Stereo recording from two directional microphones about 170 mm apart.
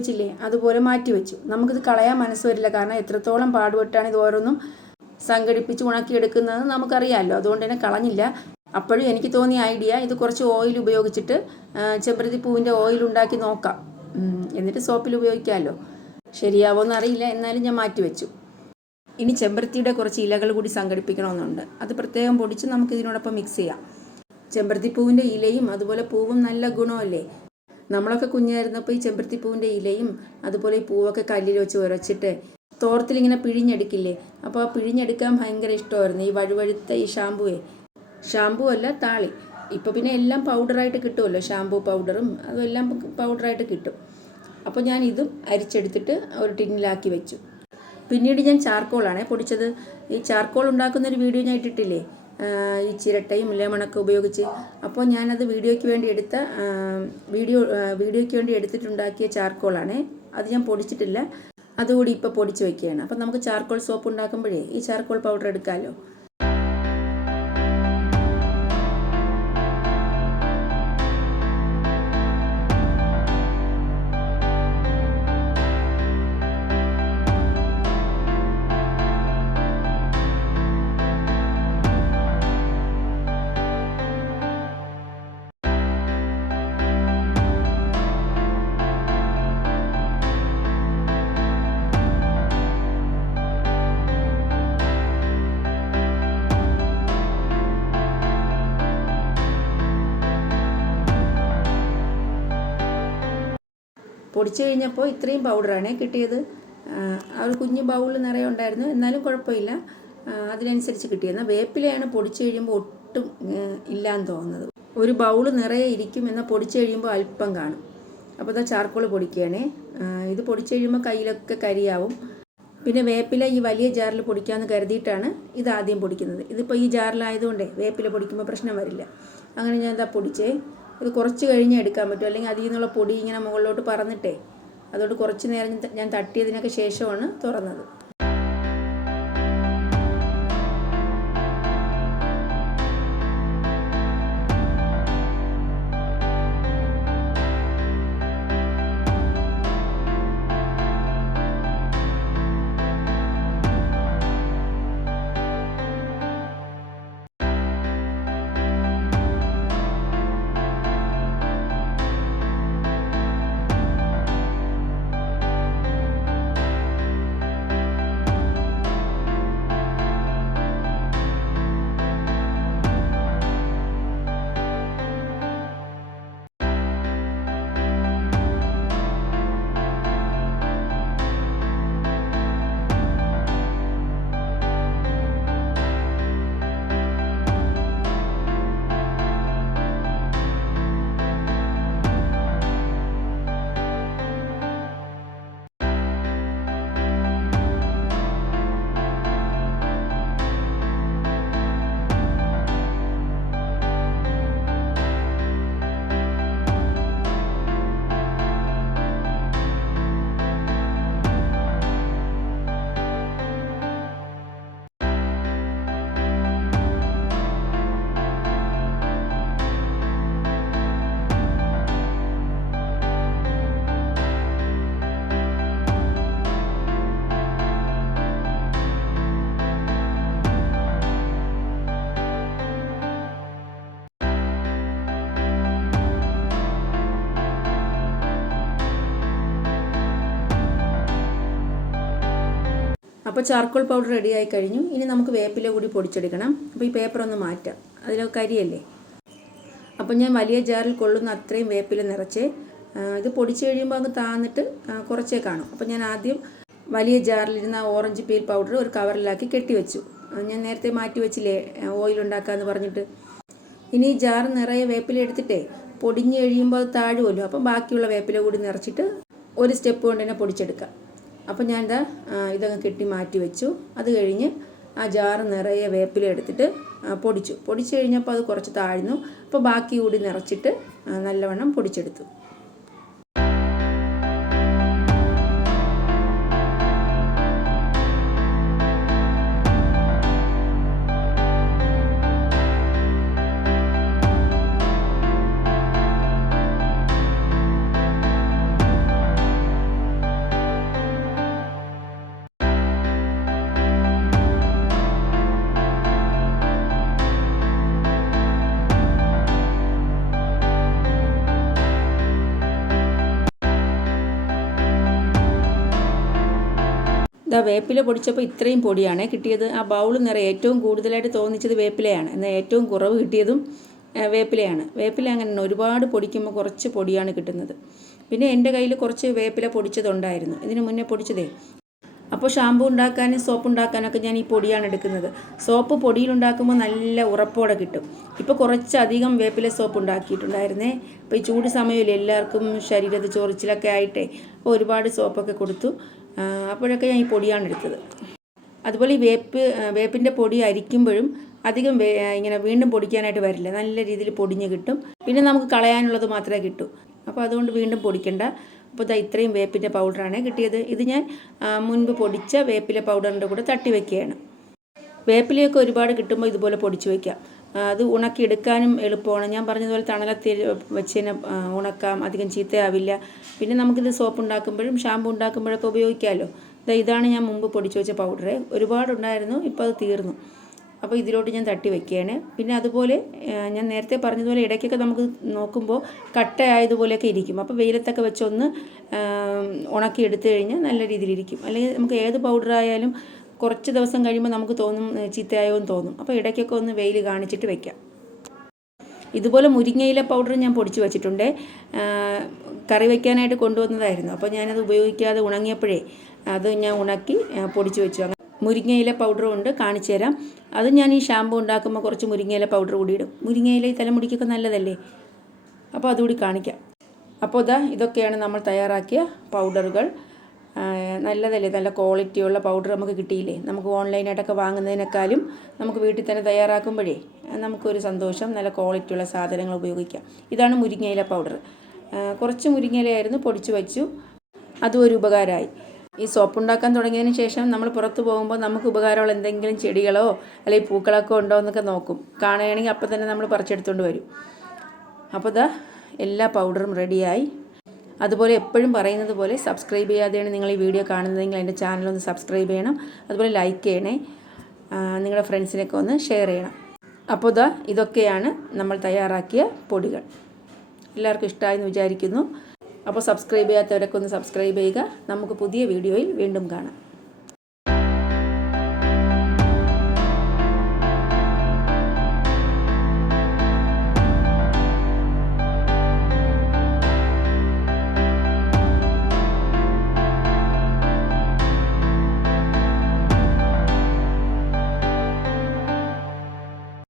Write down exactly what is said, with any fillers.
വെച്ചില്ലേ അതുപോലെ മാറ്റി വെച്ചു. നമുക്കിത് കളയാൻ മനസ്സ് വരില്ല, കാരണം എത്രത്തോളം പാടുപെട്ടാണ് ഇത് ഓരോന്നും സംഘടിപ്പിച്ച് ഉണക്കിയെടുക്കുന്നത് നമുക്കറിയാമല്ലോ. അതുകൊണ്ട് തന്നെ കളഞ്ഞില്ല. അപ്പോഴും എനിക്ക് തോന്നിയ ഐഡിയ ഇത് കുറച്ച് ഓയിൽ ഉപയോഗിച്ചിട്ട് ചെമ്പരത്തി പൂവിൻ്റെ ഓയിൽ ഉണ്ടാക്കി നോക്കാം, എന്നിട്ട് സോപ്പിൽ ഉപയോഗിക്കാമല്ലോ. ശരിയാവുമെന്ന് അറിയില്ല, എന്നാലും ഞാൻ മാറ്റി വെച്ചു. ഇനി ചെമ്പരത്തിയുടെ കുറച്ച് ഇലകൾ കൂടി സംഘടിപ്പിക്കണമെന്നുണ്ട്. അത് പ്രത്യേകം പൊടിച്ച് നമുക്ക് ഇതിനോടൊപ്പം മിക്സ് ചെയ്യാം. ചെമ്പരത്തി പൂവിൻ്റെ ഇലയും അതുപോലെ പൂവും നല്ല ഗുണമല്ലേ. നമ്മളൊക്കെ കുഞ്ഞായിരുന്നപ്പോൾ ഈ ചെമ്പരത്തി പൂവിൻ്റെ ഇലയും അതുപോലെ ഈ പൂവൊക്കെ കല്ലിൽ വെച്ച് ഉരച്ചിട്ട് തോർത്തിലിങ്ങനെ പിഴിഞ്ഞെടുക്കില്ലേ, അപ്പോൾ ആ പിഴിഞ്ഞെടുക്കാൻ ഭയങ്കര ഇഷ്ടമായിരുന്നു. ഈ വഴുവഴുത്ത ഈ ഷാമ്പുവേ ഷാമ്പു അല്ല താളി. ഇപ്പോൾ പിന്നെ എല്ലാം പൗഡറായിട്ട് കിട്ടുമല്ലോ, ഷാമ്പു പൗഡറും അതും എല്ലാം പൗഡറായിട്ട് കിട്ടും. അപ്പോൾ ഞാൻ ഇതും അരിച്ചെടുത്തിട്ട് ഒരു ടിന്നിലാക്കി വെച്ചു. പിന്നീട് ഞാൻ ചാർക്കോളാണ് പൊടിച്ചത്. ഈ ചാർക്കോൾ ഉണ്ടാക്കുന്നൊരു വീഡിയോ ഞാൻ ഇട്ടിട്ടില്ലേ, ഈ ചിരട്ടയും ലെമണൊക്കെ ഉപയോഗിച്ച്. അപ്പോൾ ഞാനത് വീഡിയോയ്ക്ക് വേണ്ടി എടുത്ത വീഡിയോ വീഡിയോയ്ക്ക് വേണ്ടി എടുത്തിട്ടുണ്ടാക്കിയ ചാർക്കോളാണ്. അത് ഞാൻ പൊടിച്ചിട്ടില്ല, അതുകൂടി ഇപ്പോൾ പൊടിച്ച് വയ്ക്കുകയാണ്. അപ്പം നമുക്ക് ചാർക്കോൾ സോപ്പ് ഉണ്ടാക്കുമ്പോഴേ ഈ ചാർക്കോൾ പൗഡർ എടുക്കാമല്ലോ. പൊടിച്ചു കഴിഞ്ഞപ്പോൾ ഇത്രയും പൗഡറാണ് കിട്ടിയത്. ആ ഒരു കുഞ്ഞു ബൗളിൽ നിറയെ ഉണ്ടായിരുന്നു, എന്നാലും കുഴപ്പമില്ല, അതിനനുസരിച്ച് കിട്ടിയെന്നാൽ വേപ്പിലയാണ് പൊടിച്ചു കഴിയുമ്പോൾ ഒട്ടും ഇല്ലാന്ന് തോന്നുന്നത്. ഒരു ബൗൾ നിറയെ ഇരിക്കും, എന്നാൽ പൊടിച്ചു കഴിയുമ്പോൾ അല്പം കാണും. അപ്പോൾ ഇതാ ചാർക്കോൾ പൊടിക്കുകയാണേ. ഇത് പൊടിച്ചു കഴിയുമ്പോൾ കയ്യിലൊക്കെ കരിയാവും. പിന്നെ വേപ്പില ഈ വലിയ ജാറിൽ പൊടിക്കാമെന്ന് കരുതിയിട്ടാണ് ഇത് ആദ്യം പൊടിക്കുന്നത്. ഇതിപ്പോൾ ഈ ജാറിലായതുകൊണ്ടേ വേപ്പില പൊടിക്കുമ്പോൾ പ്രശ്നം വരില്ല. അങ്ങനെ ഞാൻ ഇതാ പൊടിച്ചേ. ഇത് കുറച്ച് കഴിഞ്ഞ് എടുക്കാൻ പറ്റും, അല്ലെങ്കിൽ അതിൽ നിന്നുള്ള പൊടി ഇങ്ങനെ മുകളിലോട്ട് പറന്നിട്ടേ. അതുകൊണ്ട് കുറച്ച് നേരം ഞാൻ തട്ടിയതിനൊക്കെ ശേഷമാണ് തുറന്നത്. അപ്പോൾ ചാർക്കോൾ പൗഡർ റെഡിയായി കഴിഞ്ഞു. ഇനി നമുക്ക് വേപ്പില കൂടി പൊടിച്ചെടുക്കണം. അപ്പോൾ ഈ പേപ്പർ ഒന്ന് മാറ്റാം, അതിലൊക്കെ കരിയല്ലേ. അപ്പം ഞാൻ വലിയ ജാറിൽ കൊള്ളുന്ന അത്രയും വേപ്പില നിറച്ച് ഇത് പൊടിച്ച് കഴിയുമ്പോൾ അങ്ങ് താന്നിട്ട് കുറച്ചേ കാണും. അപ്പം ഞാൻ ആദ്യം വലിയ ജാറിലിരുന്ന ഓറഞ്ച് പീൽ പൗഡർ ഒരു കവറിലാക്കി കെട്ടിവെച്ചു. ഞാൻ നേരത്തെ മാറ്റി വെച്ചില്ലേ ഓയിൽ ഉണ്ടാക്കാമെന്ന് പറഞ്ഞിട്ട്. ഇനി ജാർ നിറയെ വേപ്പില എടുത്തിട്ടേ പൊടിഞ്ഞ് കഴിയുമ്പോൾ അത് താഴുമല്ലോ. അപ്പം ബാക്കിയുള്ള വേപ്പില കൂടി നിറച്ചിട്ട് ഒരു സ്റ്റെപ്പ് കൊണ്ട് തന്നെ പൊടിച്ചെടുക്കാം. അപ്പം ഞാൻ എന്താ ഇതങ്ങ് കെട്ടി മാറ്റി വെച്ചു. അത് കഴിഞ്ഞ് ആ ജാറ് നിറയെ വേപ്പില എടുത്തിട്ട് പൊടിച്ചു. പൊടിച്ചു കഴിഞ്ഞപ്പോൾ അത് കുറച്ച് താഴ്ന്നു. അപ്പോൾ ബാക്കി കൂടി നിറച്ചിട്ട് നല്ലവണ്ണം പൊടിച്ചെടുത്തു. ഇതാ വേപ്പില പൊടിച്ചപ്പോൾ ഇത്രയും പൊടിയാണ് കിട്ടിയത്. ആ ബൗൾ നിറയെ ഏറ്റവും കൂടുതലായിട്ട് തോന്നിച്ചത് വേപ്പിലയാണ്. എന്നാൽ ഏറ്റവും കുറവ് കിട്ടിയതും വേപ്പിലയാണ്. വേപ്പില അങ്ങനെ ഒരുപാട് പൊടിക്കുമ്പോൾ കുറച്ച് പൊടിയാണ് കിട്ടുന്നത്. പിന്നെ എൻ്റെ കയ്യിൽ കുറച്ച് വേപ്പില പൊടിച്ചതുണ്ടായിരുന്നു, ഇതിന് മുന്നേ പൊടിച്ചതേ. അപ്പോൾ ഷാമ്പു ഉണ്ടാക്കാനും സോപ്പ് ഉണ്ടാക്കാനൊക്കെ ഞാൻ ഈ പൊടിയാണ് എടുക്കുന്നത്. സോപ്പ് പൊടിയിലുണ്ടാക്കുമ്പോൾ നല്ല ഉറപ്പോടെ കിട്ടും. ഇപ്പോൾ കുറച്ചധികം വേപ്പില സോപ്പ് ഉണ്ടാക്കിയിട്ടുണ്ടായിരുന്നേ. അപ്പോൾ ഈ ചൂട് സമയമില്ല, എല്ലാവർക്കും ശരീരത്തിൽ ചൊറിച്ചിലൊക്കെ ആയിട്ടേ അപ്പോൾ ഒരുപാട് സോപ്പൊക്കെ കൊടുത്തു. അപ്പോഴൊക്കെ ഞാൻ ഈ പൊടിയാണ് എടുത്തത്. അതുപോലെ ഈ വേപ്പ് വേപ്പിൻ്റെ പൊടി അരിക്കുമ്പോഴും അധികം വേ ഇങ്ങനെ വീണ്ടും പൊടിക്കാനായിട്ട് വരില്ല, നല്ല രീതിയിൽ പൊടിഞ്ഞ് കിട്ടും. പിന്നെ നമുക്ക് കളയാനുള്ളത് മാത്രമേ കിട്ടൂ. അപ്പോൾ അതുകൊണ്ട് വീണ്ടും പൊടിക്കണ്ട. അപ്പോൾ ഇതാ ഇത്രയും വേപ്പിൻ്റെ പൗഡറാണ് കിട്ടിയത്. ഇത് ഞാൻ മുൻപ് പൊടിച്ച വേപ്പില പൗഡറിൻ്റെ കൂടെ തട്ടി വയ്ക്കുകയാണ്. വേപ്പിലയൊക്കെ ഒരുപാട് കിട്ടുമ്പോൾ ഇതുപോലെ പൊടിച്ച് വയ്ക്കാം. അത് ഉണക്കിയെടുക്കാനും എളുപ്പമാണ്. ഞാൻ പറഞ്ഞതുപോലെ തണലത്തിൽ വെച്ച് തന്നെ ഉണക്കാം, അധികം ചീത്തയാവില്ല. പിന്നെ നമുക്കിത് സോപ്പ് ഉണ്ടാക്കുമ്പോഴും ഷാമ്പു ഉണ്ടാക്കുമ്പോഴൊക്കെ ഉപയോഗിക്കാമല്ലോ. ഇതാണ് ഞാൻ മുമ്പ് പൊടിച്ച് വെച്ച പൗഡർ. ഒരുപാടുണ്ടായിരുന്നു, ഇപ്പോൾ അത് തീർന്നു. അപ്പോൾ ഇതിലോട്ട് ഞാൻ തട്ടി വയ്ക്കുകയാണ്. പിന്നെ അതുപോലെ ഞാൻ നേരത്തെ പറഞ്ഞതുപോലെ ഇടയ്ക്കൊക്കെ നമുക്ക് നോക്കുമ്പോൾ കട്ടയായതുപോലെയൊക്കെ ഇരിക്കും. അപ്പോൾ വെയിലത്തൊക്കെ വെച്ചൊന്ന് ഉണക്കി എടുത്തു കഴിഞ്ഞാൽ നല്ല രീതിയിലിരിക്കും. അല്ലെങ്കിൽ നമുക്ക് ഏത് പൗഡറായാലും കുറച്ച് ദിവസം കഴിയുമ്പോൾ നമുക്ക് തോന്നും ചീത്തയായോ എന്ന് തോന്നും. അപ്പോൾ ഇടയ്ക്കൊക്കെ ഒന്ന് വെയിൽ കാണിച്ചിട്ട് വയ്ക്കാം. ഇതുപോലെ മുരിങ്ങയില പൗഡർ ഞാൻ പൊടിച്ച് വെച്ചിട്ടുണ്ട്. കറി വയ്ക്കാനായിട്ട് കൊണ്ടുവന്നതായിരുന്നു. അപ്പോൾ ഞാനത് ഉപയോഗിക്കാതെ ഉണങ്ങിയപ്പോഴേ അത് ഞാൻ ഉണക്കി പൊടിച്ച് വെച്ചു. അങ്ങനെ മുരിങ്ങയില പൗഡറും ഉണ്ട്, കാണിച്ചു തരാം. അത് ഞാൻ ഈ ഷാമ്പു ഉണ്ടാക്കുമ്പോൾ കുറച്ച് മുരിങ്ങയില പൗഡർ കൂടി ഇടും. മുരിങ്ങയില ഈ തലമുടിക്കൊക്കെ നല്ലതല്ലേ, അപ്പോൾ അതുകൂടി കാണിക്കാം. അപ്പോൾ ഇതാ ഇതൊക്കെയാണ് നമ്മൾ തയ്യാറാക്കിയ പൗഡറുകൾ. നല്ലതല്ലേ, നല്ല ക്വാളിറ്റിയുള്ള പൗഡർ നമുക്ക് കിട്ടിയില്ലേ. നമുക്ക് ഓൺലൈനായിട്ടൊക്കെ വാങ്ങുന്നതിനേക്കാളും നമുക്ക് വീട്ടിൽ തന്നെ തയ്യാറാക്കുമ്പോഴേ നമുക്കൊരു സന്തോഷം, നല്ല ക്വാളിറ്റിയുള്ള സാധനങ്ങൾ ഉപയോഗിക്കാം. ഇതാണ് മുരിങ്ങയില പൗഡർ. കുറച്ച് മുരിങ്ങയിലയായിരുന്നു, പൊടിച്ച് വെച്ചു, അതും ഒരു ഉപകാരമായി. ഈ സോപ്പ് ഉണ്ടാക്കാൻ തുടങ്ങിയതിന് ശേഷം നമ്മൾ പുറത്ത് പോകുമ്പോൾ നമുക്ക് ഉപകാരമുള്ള എന്തെങ്കിലും ചെടികളോ അല്ലെങ്കിൽ പൂക്കളൊക്കെ ഉണ്ടോ എന്നൊക്കെ നോക്കും. കാണുകയാണെങ്കിൽ അപ്പം തന്നെ നമ്മൾ പറിച്ചെടുത്തുകൊണ്ട് വരും. അപ്പോൾ ഇതാ എല്ലാ പൗഡറും റെഡിയായി. അതുപോലെ എപ്പോഴും പറയുന്നത് പോലെ സബ്സ്ക്രൈബ് ചെയ്യാതെയാണ് നിങ്ങൾ ഈ വീഡിയോ കാണുന്നതെങ്കിൽ എൻ്റെ ചാനലൊന്ന് സബ്സ്ക്രൈബ് ചെയ്യണം. അതുപോലെ ലൈക്ക് ചെയ്യണേ, നിങ്ങളുടെ ഫ്രണ്ട്സിനൊക്കെ ഒന്ന് ഷെയർ ചെയ്യണം. അപ്പോൾ ഇതാ ഇതൊക്കെയാണ് നമ്മൾ തയ്യാറാക്കിയ പൊടികൾ. എല്ലാവർക്കും ഇഷ്ടമായെന്ന് വിചാരിക്കുന്നു. അപ്പോൾ സബ്സ്ക്രൈബ് ചെയ്യാത്തവരൊക്കെ ഒന്ന് സബ്സ്ക്രൈബ് ചെയ്യുക. നമുക്ക് പുതിയ വീഡിയോയിൽ വീണ്ടും കാണാം.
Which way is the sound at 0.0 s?
20° left (ahead or behind).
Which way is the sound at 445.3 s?
30° left (ahead or behind).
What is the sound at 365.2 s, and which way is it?
Speech, 35° left (ahead or behind).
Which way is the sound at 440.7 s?
25° left (ahead or behind).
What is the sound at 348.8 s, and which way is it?
Speech, 40° left (ahead or behind).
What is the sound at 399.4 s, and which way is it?
Speech, 35° left (ahead or behind).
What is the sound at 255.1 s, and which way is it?
A woman's voice, 15° left (ahead or behind).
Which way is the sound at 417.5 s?
30° left (ahead or behind).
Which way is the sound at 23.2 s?
15° left (ahead or behind).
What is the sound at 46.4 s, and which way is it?
A woman's voice, 20° left (ahead or behind).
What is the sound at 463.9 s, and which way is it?
A woman's voice, 30° left (ahead or behind).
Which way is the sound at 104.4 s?
15° left (ahead or behind).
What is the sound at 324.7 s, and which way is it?
A woman's voice, 35° left (ahead or behind).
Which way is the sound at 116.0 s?
15° left (ahead or behind).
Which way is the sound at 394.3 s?
35° left (ahead or behind).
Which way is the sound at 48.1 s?
10° left (ahead or behind).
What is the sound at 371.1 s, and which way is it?
A woman's voice, 35° left (ahead or behind).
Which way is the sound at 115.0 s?
10° left (ahead or behind).